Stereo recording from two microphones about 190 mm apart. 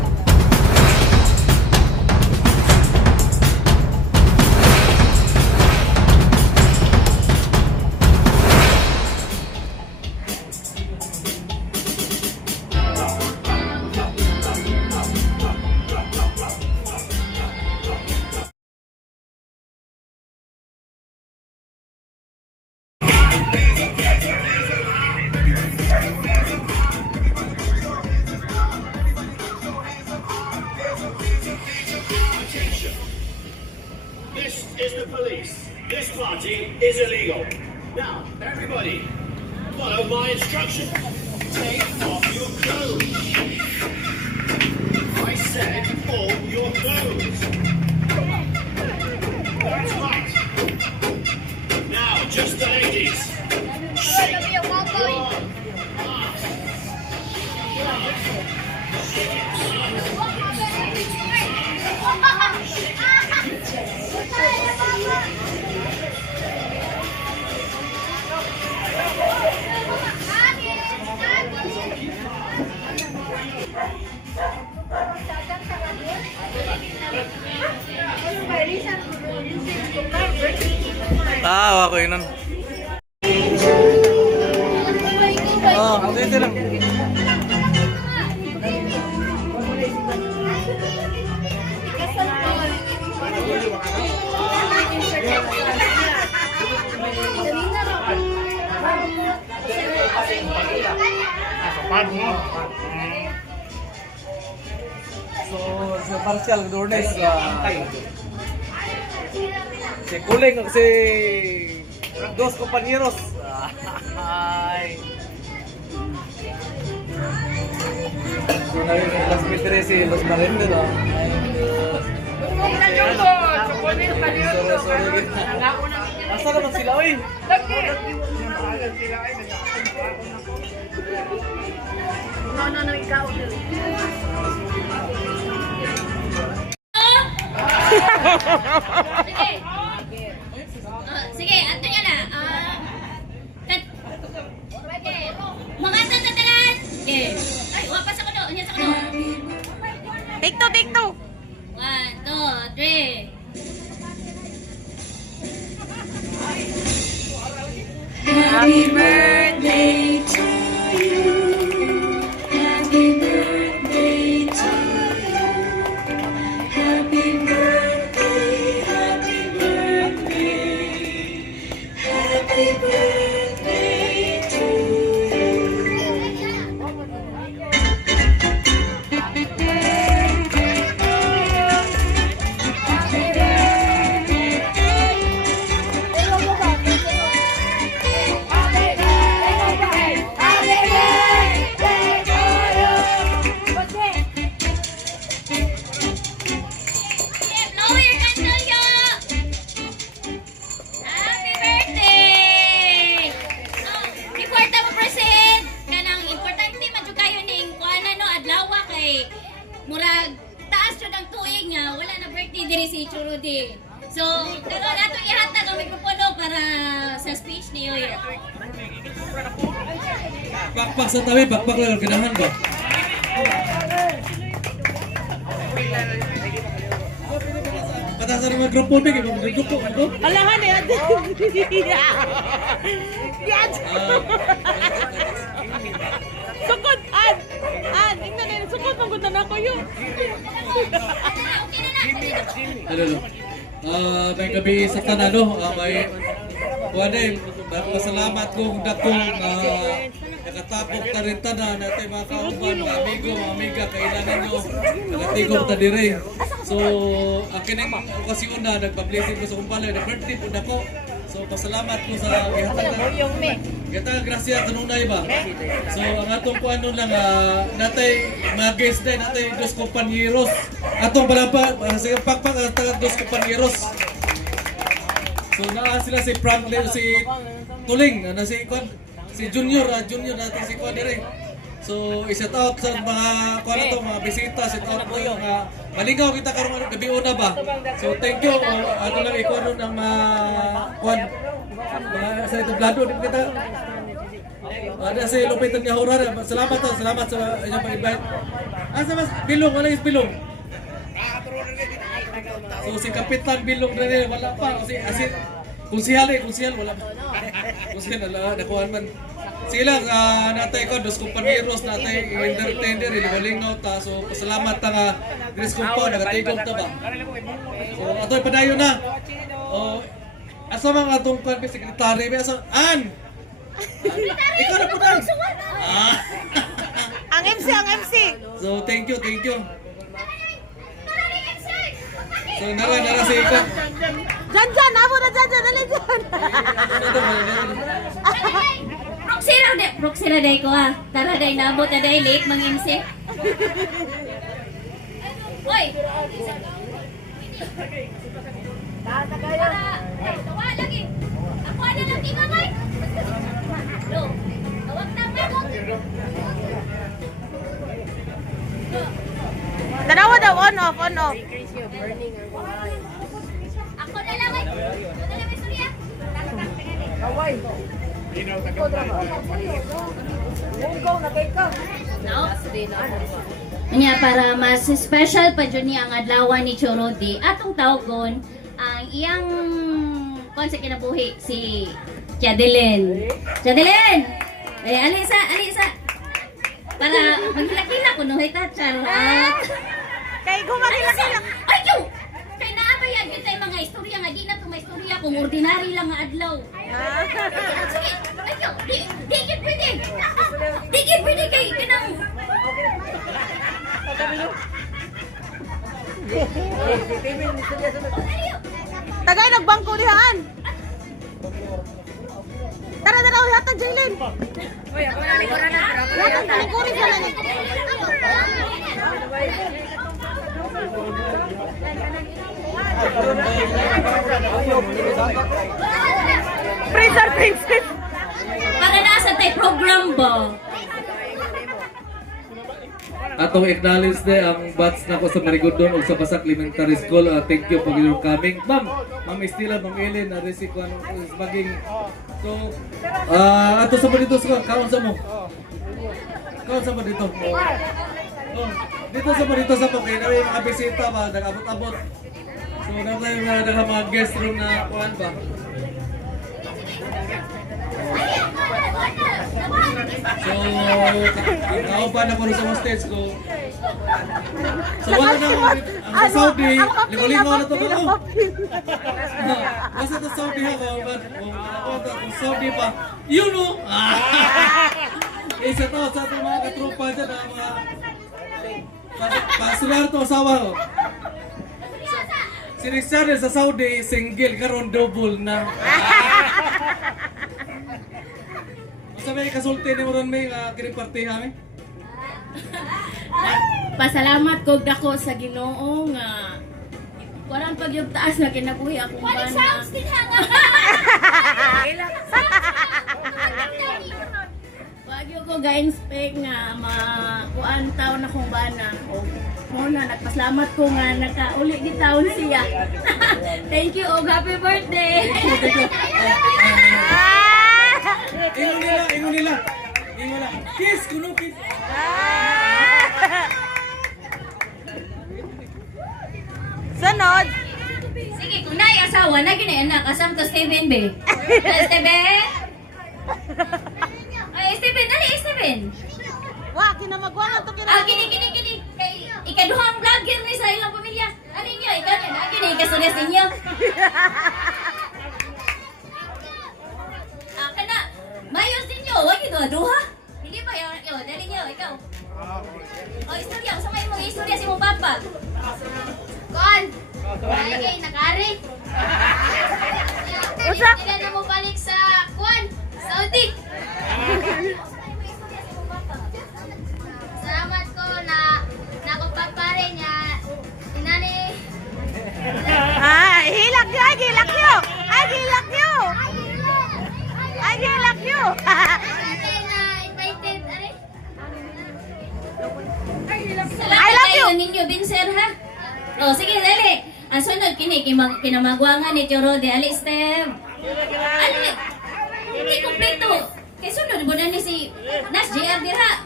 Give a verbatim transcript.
This is the police. This party is illegal. Now, everybody, follow my instruction. Take off your clothes. I said all your clothes. That's right. Now, just the ladies. Shake your arm. Ah, okay nun. Oh, okay sila. So, sa partial doorness, si Kuling at si dos compañeros. Ay. So, las mitres y los marentes, ¿no? Asa naman sila, oy? No, no, no, ikaw. Sige. Uh, sige, ato nyo na. Uh, kat... Okay. Mga tatatalan. Okay. Ay, wapas ako doon. Yes, ako doon. Take two, take two. One, two, three. Happy birthday to you. Happy birthday to you. Happy birthday, happy birthday. Happy birthday to murag taas yun ang tuig nga, wala na birthday diri si Churudi. So, karon ato ihatag ang mikropono para sa speech ni Yoyo. Pakpak sa tabi, pakpak lang ganahan ba? Patasan ang mikropono, kaya magduduko ko. Alahan eh, ate. Yan! Sukot, An! An, tingnan na, sukot, manggutan ako yun. Ano, no? Uh, may gabi sa tanano, uh, may buwanay, masalamat kong datong uh, nakatapok ta rin tanan natin mga kauban, mga amigo, mga amiga, kailangan nyo nakatigong ta dire. So, ang kinang okasyon na nagpa-blessing ko sa kumpalay, nag-birthday po na ko. So, pasalamat ko sa ihatag na. Kita, grasya, kanunay ba? So, ang atong po ano lang, uh, natay mga guest na, natay dos kompanyeros. Atong palapa, uh, sa pakpak, ang taga dos kompanyeros. So, naa sila si Franklin, si Tuling, uh, si, si Junior, uh, Junior natin si Kwan dire. So, i-set out sa mga, kung ano to, mga bisita, set out to yung, uh, malingaw kita karong gabi una ba? So, thank you, uh, ano lang, ikaw nun ang mga, kwan, mga sa itablado din kita. Ada si Lupitan niya Horar, salamat to, salamat sa inyong pag-invite. Asa mas, Bilong, wala is Bilong. So, si Kapitan Bilong na rin, wala pa, kasi, asin, kung sihal eh, kung sihal, wala pa. Kung sihal, nakuhaan man. Sila nga uh, natay ko dos compañeros natay entertainer lilingaw ta so pasalamat ta nga Grace Compound nagatigom ta ba. So atoy padayon na. Oh asa man atong kan secretary asa an. Ikaw na po na. Ah. Ang M C ang M C. So thank you thank you. So nara nara si ikaw. Jan jan abo na jan jan dali jan. Proxy na de, proxy na de ko ah. Tara day nabot na day late mang M C. Oy. Tara kayo. Tawa lagi. Ako ana lang di mamay. Lo. Tawag na pa ko. Tanawa daw on off on off. Ako na lang ay. Ako na lang istorya. Kaway. Ino ka ka. Munggo na kay ka. No. Nya para mas special pa jud ni ang adlaw ni Chorodi atong tawgon ang iyang kon sa kinabuhi si Tiadelin. Tiadelin. Eh ali sa ali sa para maghilak-hilak kuno hay ta charot. Kay gumagilak-hilak. Ay yo. Kay naabay gyud tay mga istorya nga di na to may istorya kung ordinary lang nga adlaw. Sige. Ay yo, di di gid pwede. Di gid pwede kay kanang Tagay nagbangko dihaan. Tara na daw hatag Jaylin. Oy, ako na likuran na. Hatag talikurin sa lan. Princess princess. Para nasa tay program ba? Atong acknowledge de ang bats nako sa Marigondon ug sa Basak Elementary School. Uh, thank you for your coming. Ma'am, Ma'am Estela, Ma'am Ellen, na resi ko ano maging so uh, ato sa dito sa kaon sa mo. Kaon sa mo dito. Oh, dito sa mo dito sa pagkay na may mga bisita ba nag-abot-abot. So na tayo na naka mga guest room na kuan ba. So, ikaw pa na po sa stage ko. So, wala na ang Saudi, lima-lima na ito ba ko? Basta ito Saudi ako, kung Saudi pa, yun o! Isa to, sa itong mga katropa dyan, mga pasular ito asawa ko. Si Richard sa Saudi, single, karon double na. Sabi kasulti ni mo ron may uh, kiniparti kami? Pasalamat ko dako sa Ginoo nga walang pagyog taas na kinabuhi akong bana. What sounds din hanga? Bagyo ko ga-inspect nga makuan taon akong bana. O muna nagpasalamat ko nga nakauli di taon siya. Thank you og happy birthday. Ingon nila, ingon nila. Ingon nila. Kiss, kuno kiss. Sunod. Sige, kung naay asawa, na gina-anak. Asam to Steven, be. Steven? Ay, Steven, dali, Steven. Wah, kinamagwangan to kinamagwangan. Ah, kini, kini, kini. Ikaduhang vlogger ni sa ilang pamilya. Ano niyo? Ikaw niya. Ah, kini, ikasunas ninyo. Ah, kana. Mayos ninyo, wag ito, aduha? Hindi ba yung, yun, dali nyo, ikaw. O, istorya, usapay mo, istorya si mong papa. Kon, kaya kayo nag-ari. Usa? Hindi na mo balik sa, Kon, Saudi. Salamat ko na, nakapagpare niya, inani. Ah, hilak nyo, ay, hilak nyo. Ay, hilak nyo. Ay, hilak nyo! I love you! Ninyo, Binser, ha? O, sige, dali. Ang sunod, kini, kinamagwangan ni Chorodi. Ali, Steph. Ali, hindi kompleto. Kaya sunod mo na ni si Nas J R, dira.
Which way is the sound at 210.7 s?
65° left (ahead or behind).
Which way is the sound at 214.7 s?
65° left (ahead or behind).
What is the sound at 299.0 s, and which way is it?
A man's voice, 70° left (ahead or behind).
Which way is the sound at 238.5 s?
35° right (ahead or behind).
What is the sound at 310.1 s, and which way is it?
A man's voice, 70° left (ahead or behind).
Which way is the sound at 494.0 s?
65° left (ahead or behind).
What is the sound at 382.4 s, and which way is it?
A woman's voice, 65° left (ahead or behind).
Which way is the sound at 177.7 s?
65° left (ahead or behind).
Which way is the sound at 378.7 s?
70° left (ahead or behind).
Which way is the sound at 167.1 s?
65° left (ahead or behind).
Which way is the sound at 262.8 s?
40° left (ahead or behind).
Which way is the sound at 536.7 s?
20° right (ahead or behind).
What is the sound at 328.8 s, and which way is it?
Speech, 65° left (ahead or behind).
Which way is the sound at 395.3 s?
70° left (ahead or behind).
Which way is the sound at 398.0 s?
65° left (ahead or behind).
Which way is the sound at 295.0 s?
70° left (ahead or behind).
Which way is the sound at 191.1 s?
65° left (ahead or behind).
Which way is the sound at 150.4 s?
10° right (ahead or behind).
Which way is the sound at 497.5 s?
70° left (ahead or behind).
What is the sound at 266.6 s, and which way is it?
Speech, 70° left (ahead or behind).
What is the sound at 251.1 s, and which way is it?
Speech, 65° left (ahead or behind).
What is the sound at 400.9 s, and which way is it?
A woman's voice, 65° left (ahead or behind).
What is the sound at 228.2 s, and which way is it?
Speech, 65° left (ahead or behind).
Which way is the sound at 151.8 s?
65° left (ahead or behind).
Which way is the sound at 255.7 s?
65° left (ahead or behind).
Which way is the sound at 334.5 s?
25° right (ahead or behind).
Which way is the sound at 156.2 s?
65° left (ahead or behind).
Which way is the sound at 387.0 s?
65° left (ahead or behind).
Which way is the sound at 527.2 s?
15° left (ahead or behind).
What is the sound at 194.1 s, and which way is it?
Music, 65° left (ahead or behind).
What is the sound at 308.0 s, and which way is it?
A man's voice, 70° left (ahead or behind).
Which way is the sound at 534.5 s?
50° left (ahead or behind).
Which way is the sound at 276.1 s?
60° left (ahead or behind).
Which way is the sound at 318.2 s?
70° left (ahead or behind).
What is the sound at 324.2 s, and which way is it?
Speech, 55° right (ahead or behind).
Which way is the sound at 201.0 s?
65° left (ahead or behind).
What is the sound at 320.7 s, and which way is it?
Speech, 70° left (ahead or behind).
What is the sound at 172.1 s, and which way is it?
Music, 65° left (ahead or behind).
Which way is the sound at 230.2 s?
30° right (ahead or behind).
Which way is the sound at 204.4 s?
60° left (ahead or behind).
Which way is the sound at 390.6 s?
10° right (ahead or behind).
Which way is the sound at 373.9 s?
70° left (ahead or behind).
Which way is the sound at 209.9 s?
65° left (ahead or behind).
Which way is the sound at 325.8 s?
70° left (ahead or behind).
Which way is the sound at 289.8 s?
70° left (ahead or behind).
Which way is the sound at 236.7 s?
25° right (ahead or behind).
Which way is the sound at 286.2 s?
65° left (ahead or behind).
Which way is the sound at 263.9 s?
65° left (ahead or behind).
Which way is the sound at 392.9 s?
70° left (ahead or behind).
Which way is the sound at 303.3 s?
75° left (ahead or behind).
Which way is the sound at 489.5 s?
65° left (ahead or behind).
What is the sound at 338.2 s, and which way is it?
Chatter, 20° right (ahead or behind).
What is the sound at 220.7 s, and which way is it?
Speech, 65° left (ahead or behind).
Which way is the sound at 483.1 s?
65° left (ahead or behind).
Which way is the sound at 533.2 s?
10° right (ahead or behind).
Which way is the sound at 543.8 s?
10° right (ahead or behind).